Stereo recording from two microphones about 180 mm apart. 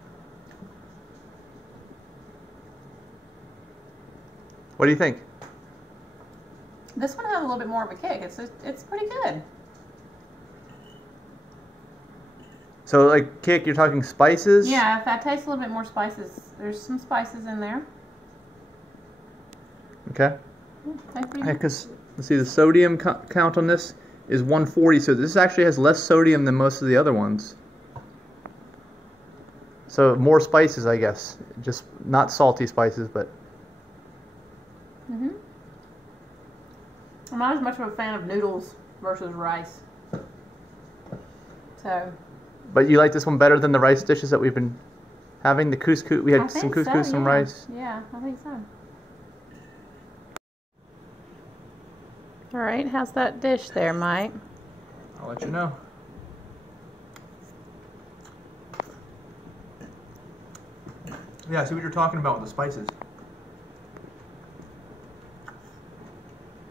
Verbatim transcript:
What do you think? This one has a little bit more of a kick. It's it's pretty good. So like kick, you're talking spices? Yeah, if that tastes a little bit more spices. There's some spices in there. Okay. Yeah, because let's see, the sodium co count on this is one forty, so this actually has less sodium than most of the other ones. So more spices, I guess. Just not salty spices, but. Mm-hmm. I'm not as much of a fan of noodles versus rice. So. But you like this one better than the rice dishes that we've been having? The couscous, we had some couscous, so, some yeah. rice. Yeah, I think so. All right, how's that dish there, Mike? I'll let you know. Yeah, see what you're talking about with the spices.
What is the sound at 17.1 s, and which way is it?
A woman's voice, 10° right (ahead or behind).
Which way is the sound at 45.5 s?
10° left (ahead or behind).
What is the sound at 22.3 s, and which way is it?
Speech, centre (ahead or behind).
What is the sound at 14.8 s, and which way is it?
A woman's voice, 10° right (ahead or behind).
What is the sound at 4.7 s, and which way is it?
Speech, 5° left (ahead or behind).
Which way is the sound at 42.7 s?
10° left (ahead or behind).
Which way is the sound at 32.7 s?
5° left (ahead or behind).